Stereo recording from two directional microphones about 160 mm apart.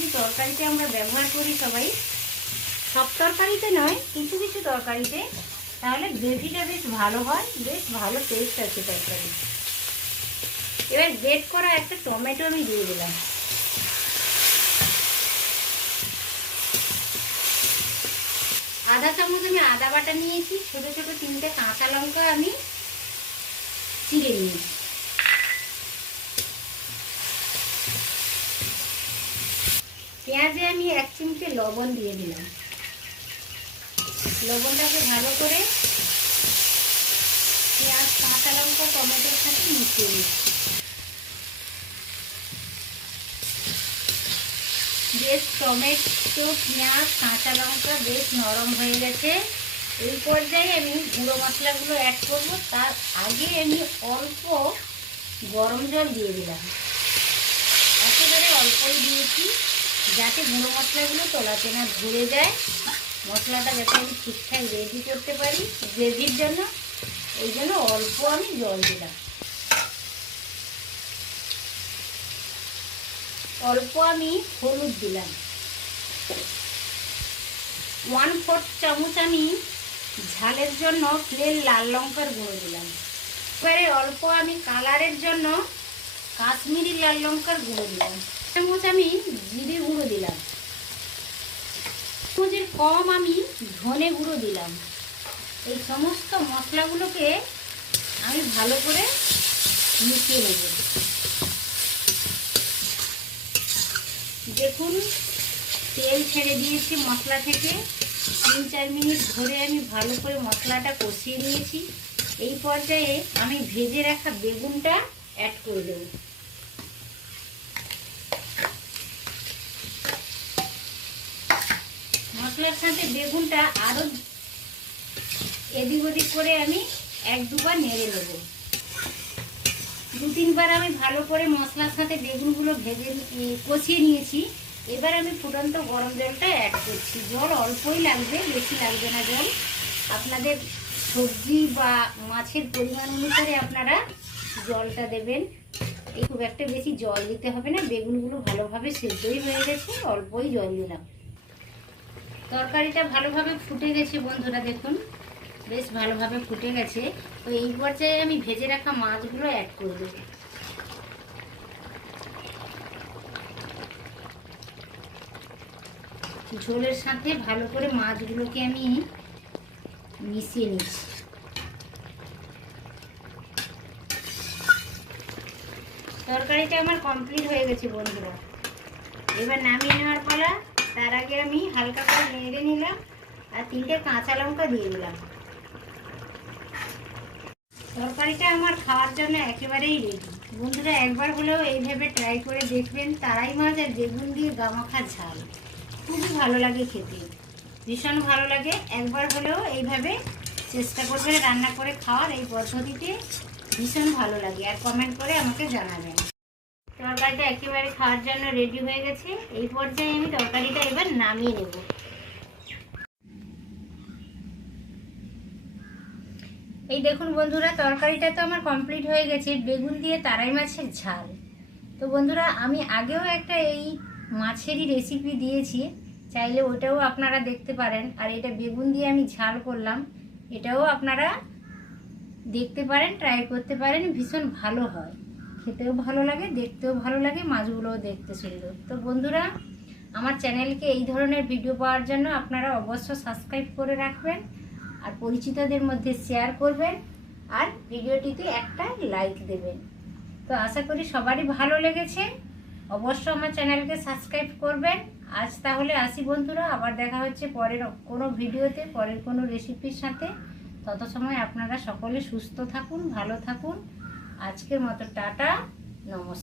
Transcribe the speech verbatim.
তরকারিতে আমরা ব্যবহার করি সবাই, সব তরকারিতে নয়, কিছু কিছু তরকারিতে, তাহলে গ্রেভিটা বেশ ভালো হয়, বেশ ভালো টেস্ট আছে তরকারি। এবার গ্রেট করা একটা টমেটো আমি দিয়ে দিলাম। আধা চামচ আমি আদা বাটা নিয়েছি, ছোট ছোট তিনটে কাঁচা লঙ্কা আমি চিড়ে নিয়েছি। পেঁয়াজে আমি এক চিমটে লবণ দিয়ে দিলাম। লবণটাকে ভালো করে পেঁয়াজ, কাঁচা লঙ্কা, টমেটোর সাথে মিশিয়ে দিচ্ছি। বেশ টমেটো, পেঁয়াজ, কাঁচা লঙ্কা বেশ নরম হয়ে গেছে। এই পর্যায়ে আমি গুঁড়ো মশলাগুলো অ্যাড করব। তার আগে আমি অল্প গরম জল দিয়ে দিলাম, একেবারে অল্পই দিয়েছি, যাতে গুঁড়ো মশলাগুলো তলাতে না ধরে যায়, মশলাটা যাতে আমি ঠিকঠাক রেডি করতে পারি গ্রেভির জন্য, এই জন্য অল্প আমি জল দিলাম। অল্প আমি হলুদ দিলাম, ওয়ান ফোর্থ চামচ আমি ঝালের জন্য প্লেন লাল লঙ্কার গুঁড়ো দিলাম। এবারে অল্প আমি কালারের জন্য কাশ্মীরি লাল লঙ্কার গুঁড়ো দিলাম। চামচ আমি জিরে গুঁড়ো দিলাম, চামচের কম আমি ধনে গুঁড়ো দিলাম। এই সমস্ত মশলাগুলোকে আমি ভালো করে মিশিয়ে নেব। দেখুন তেল ছেড়ে দিয়েছি মশলা থেকে, তিন চার মিনিট ধরে আমি ভালো করে মশলাটা কষিয়ে নিয়েছি। এই পর্যায়ে আমি ভেজে রাখা বেগুনটা অ্যাড করে দেব। মশলার সাথে বেগুনটা আরও এদিক ওদিক করে আমি এক দুবার নেড়ে নেব। দু তিনবার আমি ভালো করে মশলার সাথে বেগুনগুলো ভেজে কষিয়ে নিয়েছি। এবার আমি ফুটন্ত গরম জলটা অ্যাড করছি। জল অল্পই লাগবে, বেশি লাগবে না জল। আপনাদের সবজি বা মাছের পরিমাণ অনুসারে আপনারা জলটা দেবেন। এই খুব একটা বেশি জল দিতে হবে না, বেগুনগুলো ভালোভাবে সেদ্ধই হয়ে গেছে, অল্পই জল দিলাম। তরকারিটা ভালোভাবে ফুটে গেছে বন্ধুরা, দেখুন বেশ ভালোভাবে ফুটে গেছে। তো এই পর্যায়ে আমি ভেজে রাখা মাছগুলো অ্যাড করে দেব। ঝোলের সাথে ভালো করে মাছগুলোকে আমি মিশিয়ে নিচ্ছি। তরকারিটা আমার কমপ্লিট হয়ে গেছে বন্ধুরা, এবার নামিয়ে নেওয়ার পালা। তার আগে আমি হালকা করে নেড়ে নিলাম আর তিনটে কাঁচা লঙ্কা দিয়ে দিলাম। তরকারিটা আমার খাওয়ার জন্য একেবারেই রেডি। বন্ধুরা একবার হলেও এইভাবে ট্রাই করে দেখবেন। তারাই মাছ আর বেগুন দিয়ে গামাখা ঝাল খুবই ভালো লাগে খেতে, ভীষণ ভালো লাগে। একবার হলেও এইভাবে চেষ্টা করবেন রান্না করে খাওয়ার, এই পদ্ধতিতে ভীষণ ভালো লাগে। আর কমেন্ট করে আমাকে জানাবেন। তরকারিটা একেবারে খাওয়ার জন্য রেডি হয়ে গেছে। এই পর্যায়ে আমি তরকারিটা এবার নামিয়ে নেব। এই দেখুন বন্ধুরা, তরকারিটা তো আমার কমপ্লিট হয়ে গেছে, বেগুন দিয়ে তারাই মাছের ঝাল। তো বন্ধুরা আমি আগেও একটা এই মাছেরই রেসিপি দিয়েছি, চাইলে ওটাও আপনারা দেখতে পারেন। আর এটা বেগুন দিয়ে আমি ঝাল করলাম, এটাও আপনারা দেখতে পারেন, ট্রাই করতে পারেন, ভীষণ ভালো হয়, খেতেও ভালো লাগে, দেখতেও ভালো লাগে, মাছগুলোও দেখতে সুন্দর। তো বন্ধুরা আমার চ্যানেলকে এই ধরনের ভিডিও পাওয়ার জন্য আপনারা অবশ্যই সাবস্ক্রাইব করে রাখবেন আর পরিচিতদের মধ্যে শেয়ার করবেন আর ভিডিওটিতে একটা লাইক দেবেন। তো আশা করি সবারই ভালো লেগেছে। অবশ্যই আমার চ্যানেলকে সাবস্ক্রাইব করবেন। আজ তাহলে আসি বন্ধুরা, আবার দেখা হচ্ছে পরের কোনো ভিডিওতে, পরের কোনো রেসিপির সাথে। তত সময় আপনারা সকলে সুস্থ থাকুন, ভালো থাকুন। আজকের মতো টাটা, নমস্কার।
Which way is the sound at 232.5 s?
10° left (ahead or behind).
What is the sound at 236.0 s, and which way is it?
A woman's voice, 20° left (ahead or behind).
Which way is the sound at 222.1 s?
15° left (ahead or behind).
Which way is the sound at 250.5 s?
10° left (ahead or behind).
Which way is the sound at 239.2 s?
5° left (ahead or behind).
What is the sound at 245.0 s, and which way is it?
A woman's voice, centre (ahead or behind).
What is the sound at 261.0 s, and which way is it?
Speech, 10° left (ahead or behind).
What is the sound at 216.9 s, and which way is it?
A woman's voice, 10° left (ahead or behind).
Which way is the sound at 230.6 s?
Centre (ahead or behind).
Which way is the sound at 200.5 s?
45° left (ahead or behind).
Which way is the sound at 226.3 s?
15° right (ahead or behind).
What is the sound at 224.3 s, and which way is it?
A woman's voice, centre (ahead or behind).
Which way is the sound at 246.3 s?
15° left (ahead or behind).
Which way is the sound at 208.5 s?
50° left (ahead or behind).